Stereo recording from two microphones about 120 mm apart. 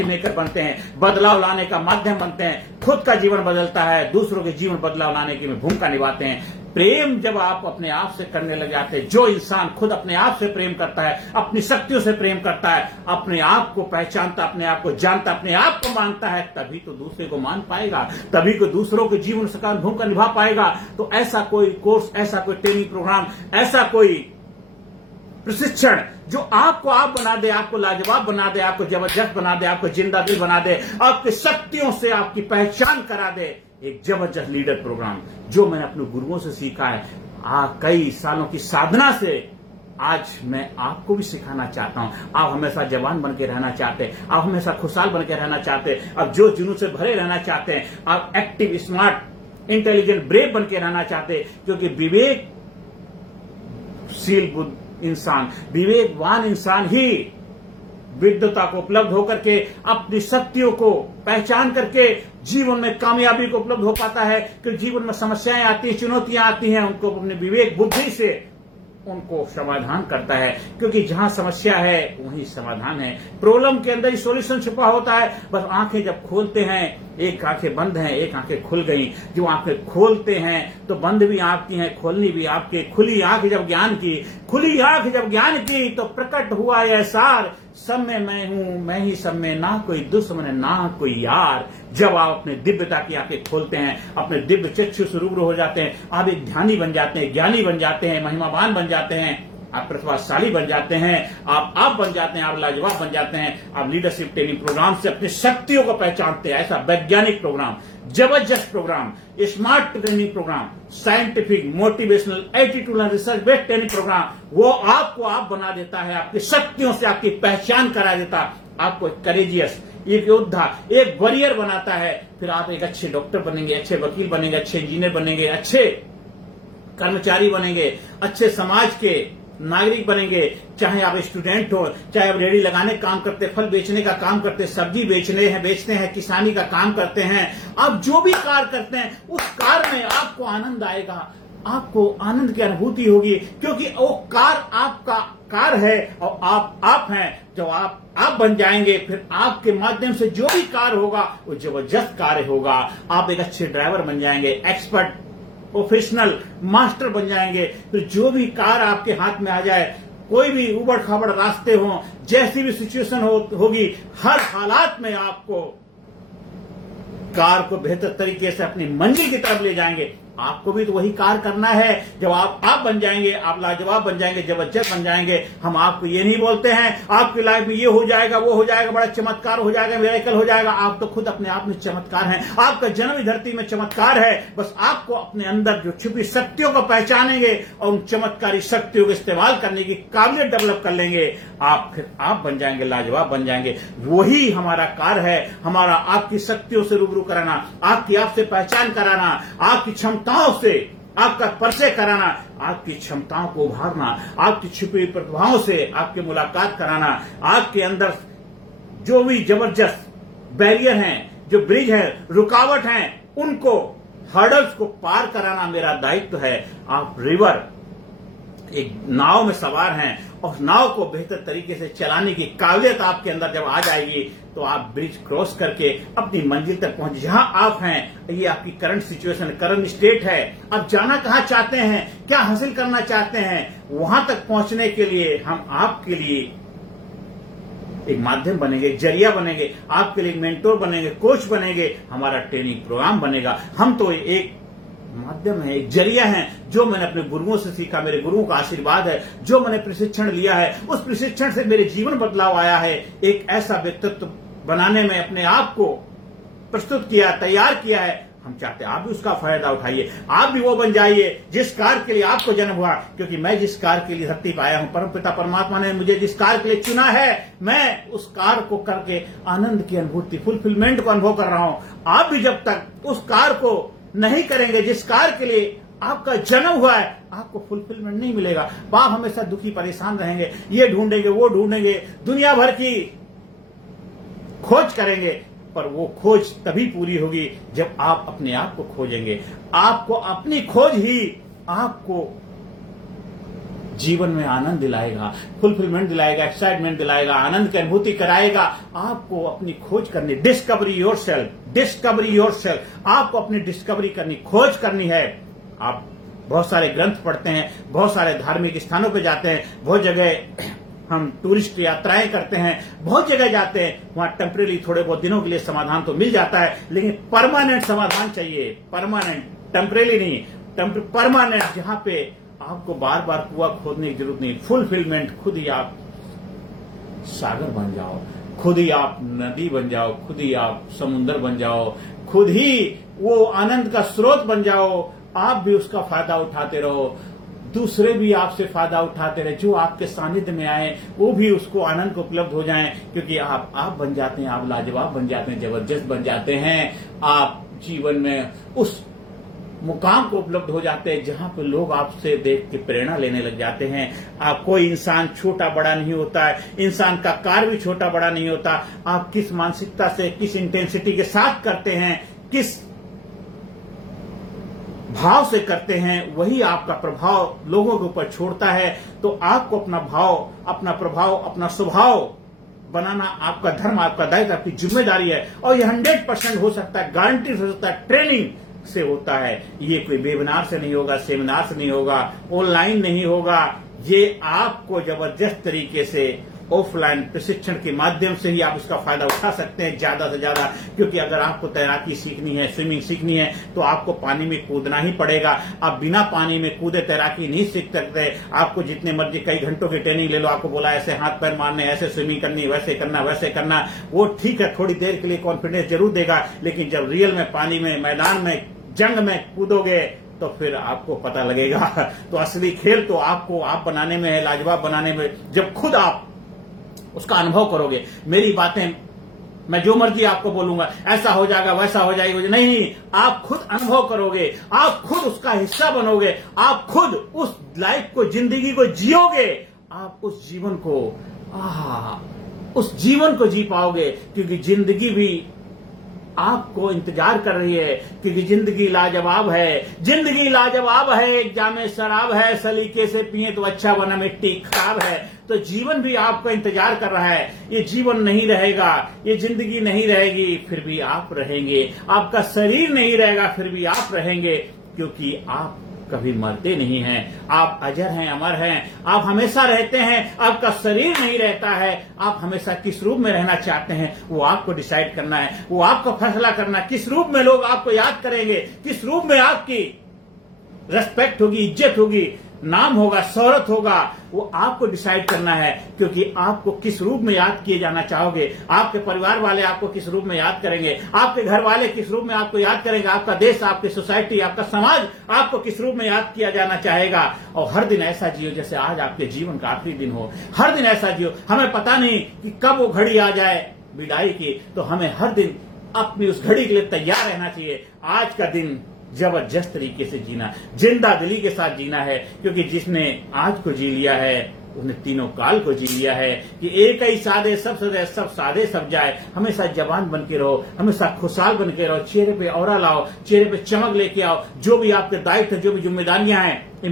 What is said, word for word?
Maker बनते हैं, बदलाव लाने का माध्यम बनते हैं, खुद का जीवन बदलता है, दूसरों के जीवन बदलाव लाने की भूमिका निभाते हैं। प्रेम जब आप अपने आप से करने लग जाते हैं, जो इंसान खुद अपने आप से प्रेम करता है, अपनी शक्तियों से प्रेम करता है, अपने आप को पहचानता, अपने आप को जानता, अपने आप को मानता है, तभी तो दूसरे को मान पाएगा, तभी को दूसरों के जीवन से भूमिका निभा पाएगा। तो ऐसा कोई कोर्स, ऐसा कोई ट्रेनिंग प्रोग्राम, ऐसा कोई प्रशिक्षण जो आपको आप बना दे, आपको लाजवाब बना दे, आपको जबरदस्त बना दे, आपको जिंदा दिल बना दे, आपकी शक्तियों से आपकी पहचान करा दे, एक जबरदस्त लीडर प्रोग्राम जो मैंने अपने गुरुओं से सीखा है, आ, कई सालों की साधना से आज मैं आपको भी सिखाना चाहता हूं। आप हमेशा जवान बन के रहना चाहते हैं, आप हमेशा खुशहाल बन के रहना चाहते हैं, आप जो जुनून से भरे रहना चाहते हैं, आप एक्टिव, स्मार्ट, इंटेलिजेंट, ब्रेव बन के रहना चाहते हैं, क्योंकि विवेकशील बुद्ध इंसान, विवेकवान इंसान ही विद्वता को उपलब्ध होकर के, अपनी शक्तियों को पहचान करके जीवन में कामयाबी को उपलब्ध हो पाता है। कि जीवन में समस्याएं आती हैं, चुनौतियां आती हैं, उनको अपने विवेक बुद्धि से उनको समाधान करता है, क्योंकि जहां समस्या है वहीं समाधान है। प्रॉब्लम के अंदर ही सॉल्यूशन छुपा होता है। बस आंखें जब खोलते हैं, एक आंखें बंद हैं, एक आंखें खुल गई। जो आंखें खोलते हैं तो बंद भी आपकी हैं, खोलनी भी आपके। खुली आंख जब ज्ञान की, खुली आंख जब ज्ञान की, तो प्रकट हुआ यह सार, सब में मैं हूं, मैं ही सब में, ना कोई दुश्मन ना कोई यार। जब आप अपने दिव्यता की आंखें खोलते हैं, अपने दिव्य चक्षु से रूबरू हो जाते हैं, आप एक ध्यानी बन जाते हैं, ज्ञानी बन जाते हैं, महिमावान बन जाते हैं, आप प्रतिभाशाली बन जाते हैं, आप आप बन जाते हैं, आप लाजवाब बन जाते हैं। आप लीडरशिप ट्रेनिंग प्रोग्राम से अपनी शक्तियों को पहचानते हैं। ऐसा वैज्ञानिक प्रोग्राम, जबरदस्त programme, smart training programme, scientific, motivational, attitudinal, research based training programme, वो आपको आप बना देता है, आपकी शक्तियों से आपकी पहचान करा देता, आपको करेजियस, एक योद्धा, एक वॉरियर बनाता है। फिर आप एक अच्छे डॉक्टर बनेंगे, अच्छे वकील बनेंगे, अच्छे इंजीनियर बनेंगे, अच्छे कर्मचारी बनेंगे, अच्छे समाज के नागरिक बनेंगे। चाहे आप स्टूडेंट हो, चाहे आप रेडी लगाने काम करते, फल बेचने का काम करते, सब्जी बेचने हैं बेचते हैं, किसानी का काम करते हैं, आप जो भी कार्य करते हैं उस कार्य में आपको आनंद आएगा, आपको आनंद की अनुभूति होगी, क्योंकि वो कार्य आपका कार्य है और आप आप हैं। जब आप आप बन जाएंगे, फिर आपके माध्यम से जो भी कार्य होगा वो जबरदस्त कार्य होगा। आप एक अच्छे ड्राइवर बन जाएंगे, एक्सपर्ट, प्रोफेशनल, मास्टर बन जाएंगे। फिर जो भी कार आपके हाथ में आ जाए, कोई भी उबड़ खाबड़ रास्ते हो, जैसी भी सिचुएशन हो, होगी, हर हालात में आपको कार को बेहतर तरीके से अपनी मंजिल की तरफ ले जाएंगे। आपको भी तो वही कार करना है। जब आप आप बन जाएंगे, आप लाजवाब बन जाएंगे, जबरदस्त बन जाएंगे। हम आपको ये नहीं बोलते हैं आपकी लाइफ में ये हो जाएगा, वो हो जाएगा, बड़ा चमत्कार हो जाएगा, मिरेकल हो जाएगा। आप तो खुद अपने आप में चमत्कार हैं। आपका जन्म ही धरती में चमत्कार है। बस आपको अपने अंदर जो छुपी शक्तियों को पहचानेंगे और उन चमत्कारी शक्तियों को इस्तेमाल करने की काबिलियत डेवलप कर लेंगे, आप फिर आप बन जाएंगे, लाजवाब बन जाएंगे। वही हमारा कार्य है, हमारा आपकी शक्तियों से रूबरू कराना, आपकी आपसे पहचान कराना, आपकी क्षमताओं से आपका परिचय कराना, आपकी क्षमताओं को उभारना, आपकी छुपी प्रतिभाओं से आपकी मुलाकात कराना, आपके अंदर जो भी जबरदस्त बैरियर हैं, जो ब्रिज है, रुकावट हैं, उनको, हर्डल्स को पार कराना मेरा दायित्व है। आप रिवर, एक नाव में सवार हैं और नाव को बेहतर तरीके से चलाने की काबिलियत आपके अंदर जब आ जाएगी, तो आप ब्रिज क्रॉस करके अपनी मंजिल तक पहुंच, जहां आप हैं। ये आपकी करंट सिचुएशन, करंट स्टेट है। आप जाना कहां चाहते हैं, क्या हासिल करना चाहते हैं, वहां तक पहुंचने के लिए हम आपके लिए एक माध्यम बनेंगे, जरिया बनेंगे, आपके लिए मेंटोर बनेंगे, कोच बनेंगे, हमारा ट्रेनिंग प्रोग्राम बनेगा। हम तो एक माध्यम है, एक जरिया है, जो मैंने अपने गुरुओं से सीखा, मेरे गुरुओं का आशीर्वाद है, जो मैंने प्रशिक्षण लिया है, उस प्रशिक्षण से मेरे जीवन बदलाव आया है। एक ऐसा व्यक्तित्व बनाने में अपने आप को प्रस्तुत किया, तैयार किया है। हम चाहते हैं आप भी उसका फायदा उठाइए, आप भी वो बन जाइए जिस कार्य के लिए आपको जन्म हुआ। क्योंकि मैं जिस कार्य के लिए धरती पर आया हूं, परमपिता परमात्मा ने मुझे जिस कार्य के लिए चुना है, मैं उस कार्य को करके आनंद की अनुभूति, फुलफिलमेंट को अनुभव कर रहा हूं। आप भी जब तक उस कार्य को नहीं करेंगे जिस कार्य के लिए आपका जन्म हुआ है, आपको फुलफिलमेंट नहीं मिलेगा। बाप हमेशा दुखी परेशान रहेंगे, ये ढूंढेंगे वो ढूंढेंगे, दुनिया भर की खोज करेंगे, पर वो खोज तभी पूरी होगी जब आप अपने आप को खोजेंगे। आपको अपनी खोज ही आपको जीवन में आनंद दिलाएगा, फुलफिलमेंट दिलाएगा, एक्साइटमेंट दिलाएगा, आनंद की अनुभूति कराएगा। आपको अपनी खोज करनी, डिस्कवरी योरसेल्फ, डिस्कवरी योरसेल्फ, आपको अपनी डिस्कवरी करनी, खोज करनी है। आप बहुत सारे ग्रंथ पढ़ते हैं, बहुत सारे धार्मिक स्थानों पे जाते हैं, बहुत जगह हम टूरिस्ट यात्राएं करते हैं, बहुत जगह जाते हैं, वहां टेम्परेरी थोड़े बहुत दिनों के लिए समाधान तो मिल जाता है, लेकिन परमानेंट समाधान चाहिए, परमानेंट, टेम्परेरी नहीं, परमानेंट, जहां पे आपको बार बार कुआं खोदने की जरूरत नहीं। फुलफिलमेंट, खुद ही आप सागर बन जाओ, खुद ही आप नदी बन जाओ, खुद ही आप समुद्र बन जाओ, खुद ही वो आनंद का स्रोत बन जाओ। आप भी उसका फायदा उठाते रहो, दूसरे भी आपसे फायदा उठाते रहे, जो आपके सानिध्य में आए वो भी उसको आनंद को उपलब्ध हो जाएं, क्योंकि आप आप बन जाते हैं, आप लाजवाब बन जाते हैं, जबरदस्त बन जाते हैं। आप जीवन में उस मुकाम को उपलब्ध हो जाते हैं जहां पे लोग आपसे देख के प्रेरणा लेने लग जाते हैं। आप, कोई इंसान छोटा बड़ा नहीं होता है, इंसान का कार्य भी छोटा बड़ा नहीं होता। आप किस मानसिकता से, किस इंटेंसिटी के साथ करते हैं, किस भाव से करते हैं, वही आपका प्रभाव लोगों के ऊपर छोड़ता है। तो आपको अपना भाव, अपना प्रभाव, अपना स्वभाव बनाना आपका धर्म, आपका दायित्व, आपकी जिम्मेदारी है। और ये हंड्रेड परसेंट हो सकता है, गारंटी हो सकता है, ट्रेनिंग से होता है। ये कोई वेबिनार से नहीं होगा, सेमिनार से नहीं होगा, ऑनलाइन नहीं होगा। ये आपको जबरदस्त तरीके से ऑफलाइन प्रशिक्षण के माध्यम से ही आप उसका फायदा उठा सकते हैं ज्यादा से ज्यादा। क्योंकि अगर आपको तैराकी सीखनी है, स्विमिंग सीखनी है, तो आपको पानी में कूदना ही पड़ेगा। आप बिना पानी में कूदे तैराकी नहीं सीख सकते। आपको जितने मर्जी कई घंटों की ट्रेनिंग ले लो, आपको बोला ऐसे हाथ पैर मारने, ऐसे स्विमिंग करनी, वैसे करना, वैसे करना, वो ठीक है, थोड़ी देर के लिए कॉन्फिडेंस जरूर देगा, लेकिन जब रियल में पानी में, मैदान में, जंग में कूदोगे तो फिर आपको पता लगेगा। तो असली खेल तो आपको आप बनाने में है, लाजवाब बनाने में, जब खुद आप उसका अनुभव करोगे। मेरी बातें मैं जो मर्जी आपको बोलूंगा, ऐसा हो जाएगा, वैसा हो जाएगा, नहीं नहीं, आप खुद अनुभव करोगे, आप खुद उसका हिस्सा बनोगे, आप खुद उस लाइफ को, जिंदगी को जियोगे, आप उस जीवन को, आहा, उस जीवन को जी पाओगे। क्योंकि जिंदगी भी आपको इंतजार कर रही है, क्योंकि जिंदगी लाजवाब है, जिंदगी लाजवाब है, एक जामे शराब है, सलीके से पिए तो अच्छा वरना मिट्टी खराब है। तो जीवन भी आपको इंतजार कर रहा है। ये जीवन नहीं रहेगा, ये जिंदगी नहीं रहेगी, फिर भी आप रहेंगे। आपका शरीर नहीं रहेगा, फिर भी आप रहेंगे, क्योंकि आप कभी मरते नहीं हैं, आप अजर हैं, अमर हैं, आप हमेशा रहते हैं। आपका शरीर नहीं रहता है, आप हमेशा किस रूप में रहना चाहते हैं वो आपको डिसाइड करना है, वो आपको फैसला करना है। किस रूप में लोग आपको याद करेंगे, किस रूप में आपकी रेस्पेक्ट होगी, इज्जत होगी, नाम होगा, शोहरत होगा, वो आपको डिसाइड करना है। क्योंकि आपको किस रूप में याद किए जाना चाहोगे, आपके परिवार वाले आपको किस रूप में याद करेंगे, आपके घर वाले किस रूप में आपको याद करेंगे, आपका देश, आपकी सोसाइटी, आपका समाज आपको किस रूप में याद किया जाना चाहेगा। और हर दिन ऐसा जियो जैसे आज आपके जीवन का आखिरी दिन हो। हर दिन ऐसा जियो, हमें पता नहीं कि कब वो घड़ी आ जाए विदाई की, तो हमें हर दिन अपनी उस घड़ी के लिए तैयार रहना चाहिए। आज का दिन जबरदस्त तरीके से जीना, जिंदा दिली के साथ जीना है। क्योंकि जिसने आज को जी लिया है उसने तीनों काल को जी लिया है। कि एक ही सादे सब सदे, सब सादे सब जाए। हमेशा जवान बन के रहो, हमेशा खुशहाल बन के रहो, चेहरे पे औरा लाओ, चेहरे पे चमक लेके आओ। जो भी आपके दायित्व, जो भी जिम्मेदारियां हैं,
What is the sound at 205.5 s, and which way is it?
Speech, 25° left (ahead or behind).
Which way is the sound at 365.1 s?
25° left (ahead or behind).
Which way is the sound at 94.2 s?
30° left (ahead or behind).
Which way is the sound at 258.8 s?
25° left (ahead or behind).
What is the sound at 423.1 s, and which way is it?
Speech, 25° left (ahead or behind).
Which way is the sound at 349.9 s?
40° left (ahead or behind).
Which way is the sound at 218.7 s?
25° left (ahead or behind).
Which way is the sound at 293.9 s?
40° left (ahead or behind).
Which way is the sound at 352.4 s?
35° left (ahead or behind).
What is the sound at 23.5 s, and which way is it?
Speech, 25° left (ahead or behind).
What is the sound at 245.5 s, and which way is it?
A man's voice, 30° left (ahead or behind).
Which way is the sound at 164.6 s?
30° left (ahead or behind).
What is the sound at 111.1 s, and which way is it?
A man's voice, 30° left (ahead or behind).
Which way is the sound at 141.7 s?
40° left (ahead or behind).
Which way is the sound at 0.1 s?
30° left (ahead or behind).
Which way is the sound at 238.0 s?
25° left (ahead or behind).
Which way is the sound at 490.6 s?
30° left (ahead or behind).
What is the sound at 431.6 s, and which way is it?
A man's voice, 35° left (ahead or behind).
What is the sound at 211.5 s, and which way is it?
Speech, 25° left (ahead or behind).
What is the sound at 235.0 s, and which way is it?
A man's voice, 25° left (ahead or behind).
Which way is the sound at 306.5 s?
30° left (ahead or behind).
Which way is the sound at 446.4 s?
30° left (ahead or behind).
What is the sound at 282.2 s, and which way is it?
A man's voice, 30° left (ahead or behind).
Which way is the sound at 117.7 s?
30° left (ahead or behind).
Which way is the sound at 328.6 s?
45° left (ahead or behind).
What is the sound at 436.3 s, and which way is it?
A man's voice, 25° left (ahead or behind).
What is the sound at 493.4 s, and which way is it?
A man's voice, 30° left (ahead or behind).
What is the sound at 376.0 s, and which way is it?
Speech, 35° left (ahead or behind).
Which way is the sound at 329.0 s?
40° left (ahead or behind).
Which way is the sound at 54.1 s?
25° left (ahead or behind).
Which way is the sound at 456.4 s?
30° left (ahead or behind).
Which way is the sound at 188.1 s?
30° left (ahead or behind).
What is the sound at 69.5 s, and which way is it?
A man's voice, 25° left (ahead or behind).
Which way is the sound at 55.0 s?
30° left (ahead or behind).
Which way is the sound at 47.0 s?
25° left (ahead or behind).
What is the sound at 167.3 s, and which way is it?
A man's voice, 30° left (ahead or behind).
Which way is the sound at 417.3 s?
30° left (ahead or behind).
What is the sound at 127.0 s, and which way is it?
A man's voice, 30° left (ahead or behind).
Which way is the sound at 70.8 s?
30° left (ahead or behind).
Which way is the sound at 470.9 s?
30° left (ahead or behind).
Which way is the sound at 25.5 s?
25° left (ahead or behind).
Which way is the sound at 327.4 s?
40° left (ahead or behind).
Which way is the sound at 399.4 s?
30° left (ahead or behind).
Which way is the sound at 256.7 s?
25° left (ahead or behind).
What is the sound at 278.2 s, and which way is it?
A man's voice, 30° left (ahead or behind).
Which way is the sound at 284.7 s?
30° left (ahead or behind).